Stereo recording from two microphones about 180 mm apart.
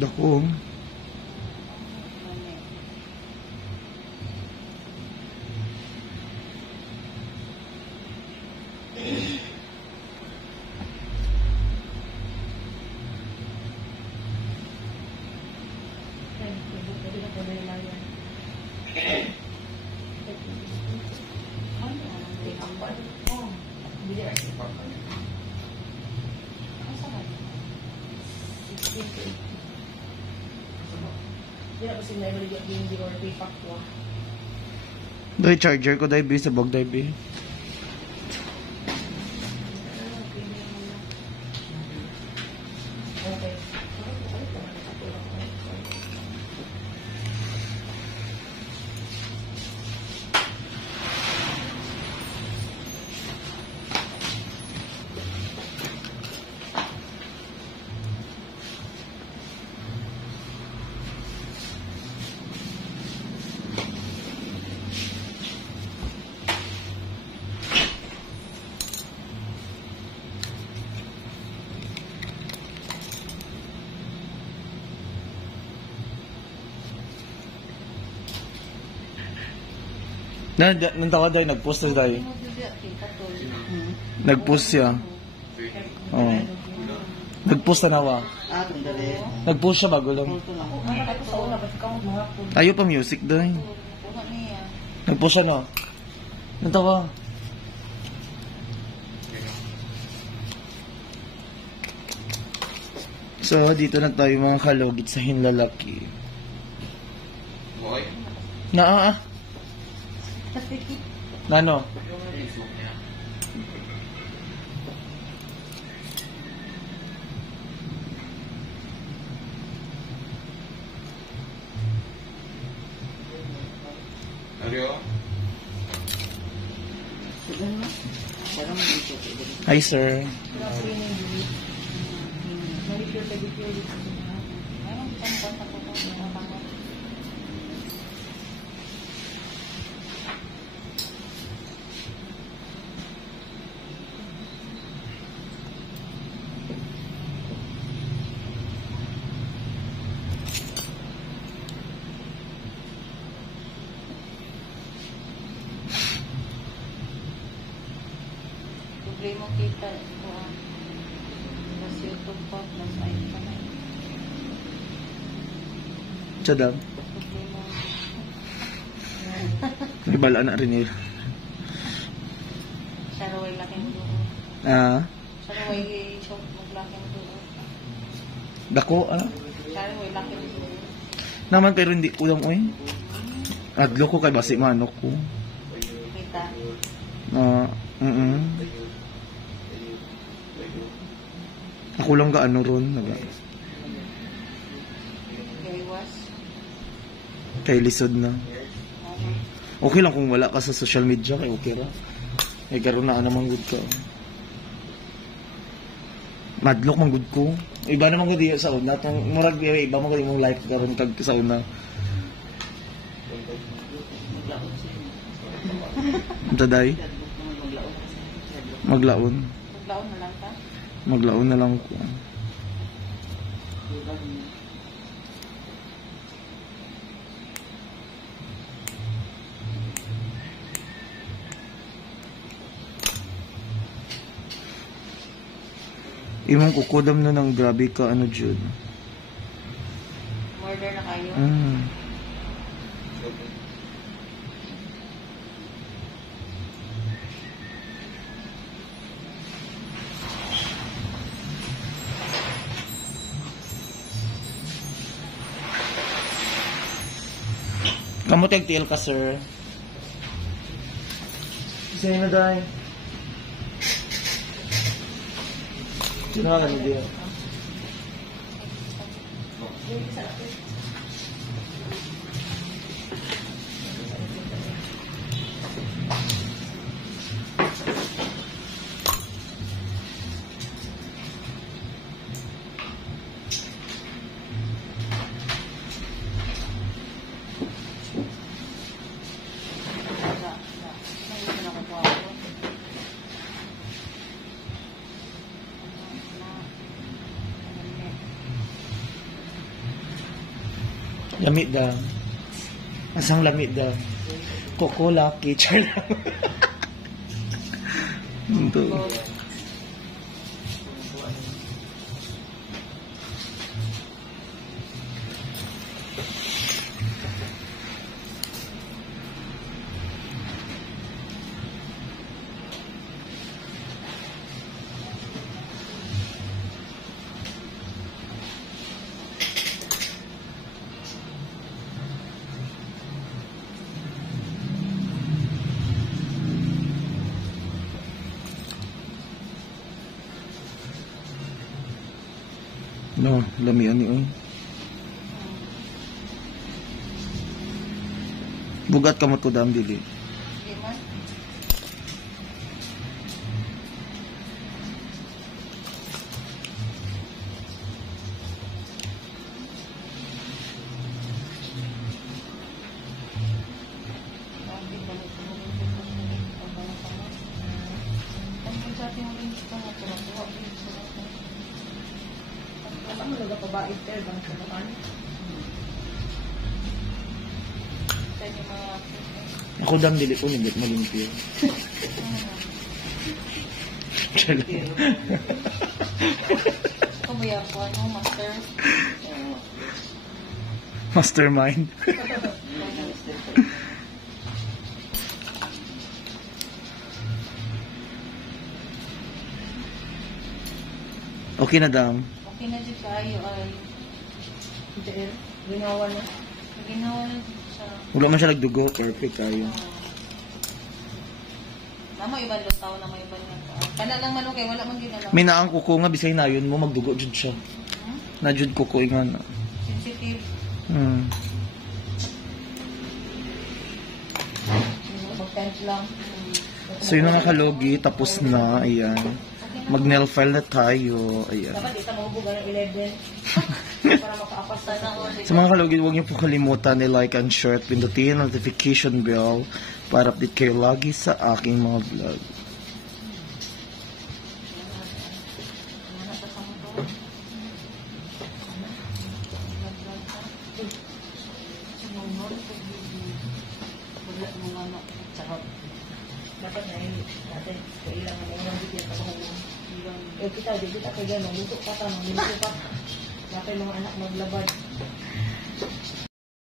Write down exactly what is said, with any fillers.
Ako. Doy charger ko dai bi sa bog dai bi. Nantawa dahil, nag-post na dahil. Nag-post siya. Oo. Nag-post na nawa. Nag-post siya bago lang. Ayaw pa music dahil. Nag-post siya na. Nantawa. So, dito na tayo mga kalugit sa hinlalaki. Naa ah. Nano? Hi, sir. Problema kita ito ah. Mas YouTube pa, mas ayun pa na. Sadam? May bala na rin yun. Saraway laking doon. Ah? Saraway shop laking doon. Dako ah? Saraway laking doon. Naman pero hindi ulam oy. Adlo ko kay basi manok ko. Kita. Ah, uh, mm-mm. Ako lang ka ano ron naga. Gaywas. Kay lisod na. Okay lang kung wala ka sa social media kay okay ra. Ay karon na namang good ka. Madlok man good ko. Iba naman gudi sa una tong murag iba man gudi mong life karon kag sa una. Taday. Maglaon. Maglaon na lang ta. Maglaon na lang ko. Imong kukodam no ng grabe ka ano jud. Murder na kayo. Mm. Kamu tag-tiil ka, sir. Isa na dahil. Sino ka na din? Lamit daw. Asang lamit daw. Coco Lucky. Char lang. Ito. No, lamian ni Uy. Bugat kamot ko dam dili. Ano talaga pa ba iter bang salukan? Ako dam dili ko hindi malimpyo. Kumuya ko ano master? Mastermind. Okay na dam. Okay na dito tayo ay ginawa na. Ginawa na sa... Wala man siya nagdugo. Perfect tayo. Namo ibang lutaw na may ibang nga. Kana lang man okay. Wala man ginalaw. May naang kuko nga. Bisay na yun mo. Magdugo dyan siya. Hmm? Na dyan kuko nga na. Sensitive. Hmm. Mag-tent lang. So yun na nakalogi. Tapos na. Ayan. Mag-nail file na tayo. Ayan. Dapat isa mahubugan ng eleven. Para makaapasan na. Sa mga kalugid, huwag niyo po kalimutan i-like and share at pindutin ang notification bell para update kayo lagi sa aking mga vlog. Dapat na yun natin kailangan na yung bigyan pa kung eh kita, di kita kaya gano'n, luto pa ta, luto pa dapat mga anak maglabad.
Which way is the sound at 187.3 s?
75° left (ahead or behind).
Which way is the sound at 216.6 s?
70° left (ahead or behind).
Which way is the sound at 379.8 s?
50° left (ahead or behind).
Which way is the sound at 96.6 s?
30° left (ahead or behind).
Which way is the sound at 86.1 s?
60° left (ahead or behind).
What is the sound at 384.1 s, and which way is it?
Speech, 50° left (ahead or behind).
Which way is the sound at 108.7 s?
50° left (ahead or behind).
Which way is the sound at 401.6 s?
70° left (ahead or behind).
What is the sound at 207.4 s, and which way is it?
Speech, 55° left (ahead or behind).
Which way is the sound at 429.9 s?
70° left (ahead or behind).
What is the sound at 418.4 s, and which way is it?
Speech, 60° left (ahead or behind).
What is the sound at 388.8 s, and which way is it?
Speech, 70° left (ahead or behind).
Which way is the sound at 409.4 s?
55° left (ahead or behind).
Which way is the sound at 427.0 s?
65° left (ahead or behind).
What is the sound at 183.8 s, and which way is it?
A man's voice, 65° left (ahead or behind).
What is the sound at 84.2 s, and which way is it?
Speech, 60° left (ahead or behind).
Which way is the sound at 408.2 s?
65° left (ahead or behind).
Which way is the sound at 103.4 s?
70° left (ahead or behind).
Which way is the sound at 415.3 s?
70° left (ahead or behind).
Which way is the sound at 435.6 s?
70° left (ahead or behind).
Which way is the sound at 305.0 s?
50° left (ahead or behind).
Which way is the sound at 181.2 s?
55° left (ahead or behind).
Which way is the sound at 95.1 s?
40° left (ahead or behind).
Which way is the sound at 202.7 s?
50° left (ahead or behind).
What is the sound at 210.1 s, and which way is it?
Speech, 50° left (ahead or behind).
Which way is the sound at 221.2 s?
70° left (ahead or behind).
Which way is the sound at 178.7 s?
55° left (ahead or behind).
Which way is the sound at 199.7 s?
70° left (ahead or behind).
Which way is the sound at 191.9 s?
70° left (ahead or behind).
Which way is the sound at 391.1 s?
75° left (ahead or behind).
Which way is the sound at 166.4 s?
65° left (ahead or behind).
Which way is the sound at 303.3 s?
50° left (ahead or behind).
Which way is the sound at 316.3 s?
35° left (ahead or behind).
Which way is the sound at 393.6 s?
65° left (ahead or behind).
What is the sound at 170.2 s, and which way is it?
A man's voice, 70° left (ahead or behind).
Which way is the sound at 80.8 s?
40° left (ahead or behind).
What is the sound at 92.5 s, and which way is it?
Speech, 65° left (ahead or behind).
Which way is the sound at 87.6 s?
40° left (ahead or behind).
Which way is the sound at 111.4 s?
30° left (ahead or behind).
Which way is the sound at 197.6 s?
70° left (ahead or behind).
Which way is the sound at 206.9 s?
70° left (ahead or behind).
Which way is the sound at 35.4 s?
70° left (ahead or behind).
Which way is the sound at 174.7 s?
70° left (ahead or behind).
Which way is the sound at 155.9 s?
75° left (ahead or behind).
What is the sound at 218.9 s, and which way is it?
Speech, 65° left (ahead or behind).